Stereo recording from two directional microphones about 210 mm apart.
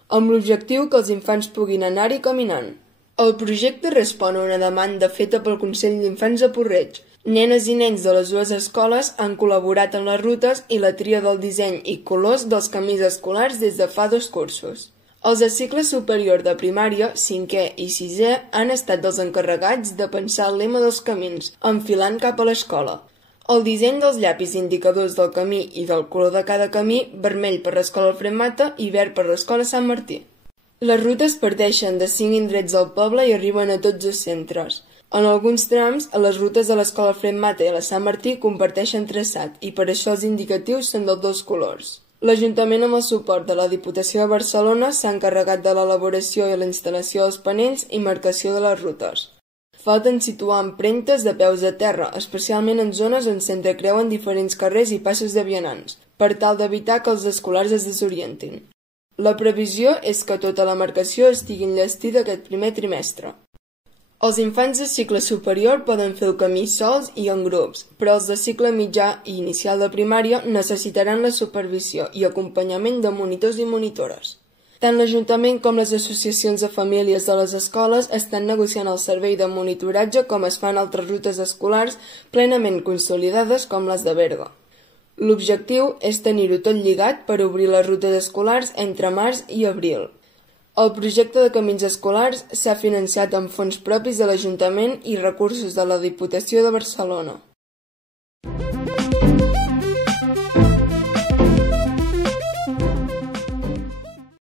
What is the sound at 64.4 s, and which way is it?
Speech, 30° right (ahead or behind).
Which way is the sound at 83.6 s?
25° right (ahead or behind).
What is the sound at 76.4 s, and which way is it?
Speech, 25° right (ahead or behind).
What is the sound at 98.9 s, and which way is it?
Music, centre (ahead or behind).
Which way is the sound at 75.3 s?
25° right (ahead or behind).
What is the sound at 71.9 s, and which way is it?
Speech, 25° right (ahead or behind).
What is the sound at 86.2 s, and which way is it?
A man's voice, 25° right (ahead or behind).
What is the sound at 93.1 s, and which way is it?
Speech, 25° right (ahead or behind).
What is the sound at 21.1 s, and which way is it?
Speech, 30° right (ahead or behind).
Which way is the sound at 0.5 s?
25° right (ahead or behind).